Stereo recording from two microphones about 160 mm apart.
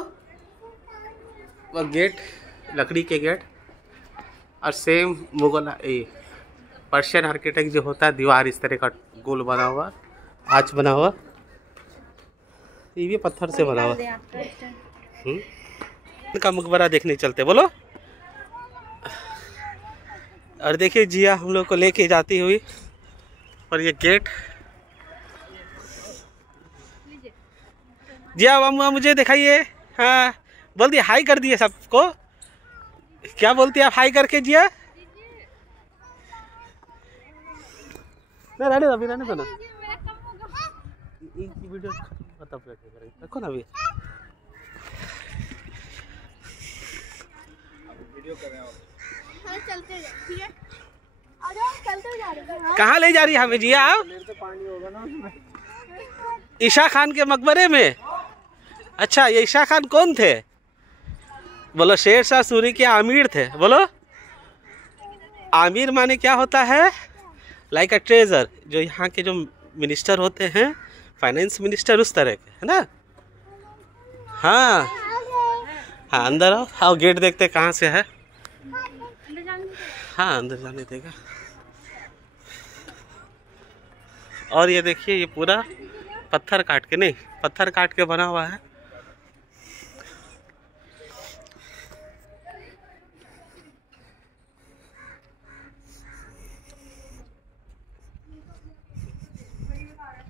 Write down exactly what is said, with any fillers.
वह गेट, लकड़ी के गेट, और सेम मुगल पर्शियन आर्किटेक्ट जो होता है, दीवार इस तरह का गोल बना हुआ, आँच बना हुआ, ये भी पत्थर से बना हुआ। इनका मकबरा देखने चलते, बोलो। और देखिए जिया हम लोग को लेके जाती हुई, और ये गेट, जिया मामा मुझे दिखाइए। हाँ बोल दिया, हाई कर दिए सबको। क्या बोलती है आप हाई करके जिया? नहीं रहने दो, अभी रहने दो ना, वीडियो खत्म करेंगे, रखो ना अभी वीडियो कर रहे हैं। हाँ, चलते ठीक है, आ जाओ, चलते जा रहे हैं। कहाँ ले जा रही है हमें जिया? पानी होगा ना उसमें। ईशा खान के मकबरे में। अच्छा, ये ईशा खान कौन थे? बोलो। शेर शाह सूरी के आमिर थे। बोलो। आमिर माने क्या होता है? लाइक अ ट्रेजर, जो यहाँ के जो मिनिस्टर होते हैं, फाइनेंस मिनिस्टर, उस तरह के, है ना। हाँ हाँ, अंदर आओ। आओ, गेट देखते कहाँ से है। हाँ, अंदर जाने देगा। और ये देखिए, ये पूरा पत्थर काट के, नहीं पत्थर काट के बना हुआ है।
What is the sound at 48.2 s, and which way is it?
Speech, 30° right (ahead or behind).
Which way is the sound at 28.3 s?
10° left (ahead or behind).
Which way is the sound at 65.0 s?
40° left (ahead or behind).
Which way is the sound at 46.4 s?
15° left (ahead or behind).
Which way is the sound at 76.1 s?
25° left (ahead or behind).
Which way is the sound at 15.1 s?
10° left (ahead or behind).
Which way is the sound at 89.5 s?
10° left (ahead or behind).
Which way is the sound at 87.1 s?
20° left (ahead or behind).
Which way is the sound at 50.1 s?
25° left (ahead or behind).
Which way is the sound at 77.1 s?
20° left (ahead or behind).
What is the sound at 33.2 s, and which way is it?
A man's voice, 10° left (ahead or behind).